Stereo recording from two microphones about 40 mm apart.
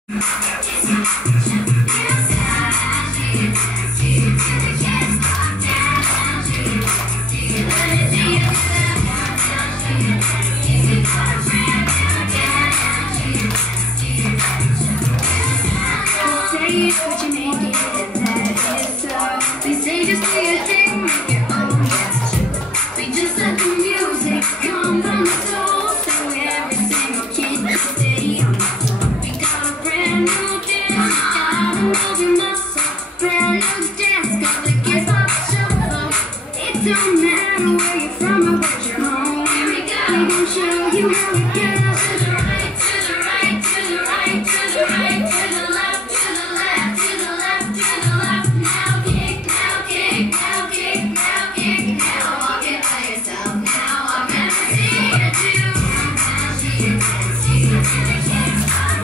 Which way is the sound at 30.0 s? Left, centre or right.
Centre.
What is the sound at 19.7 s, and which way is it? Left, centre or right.
Music, left.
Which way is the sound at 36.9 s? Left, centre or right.
Centre.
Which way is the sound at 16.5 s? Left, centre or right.
Left.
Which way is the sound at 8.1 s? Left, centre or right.
Left.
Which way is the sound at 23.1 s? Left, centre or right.
Centre.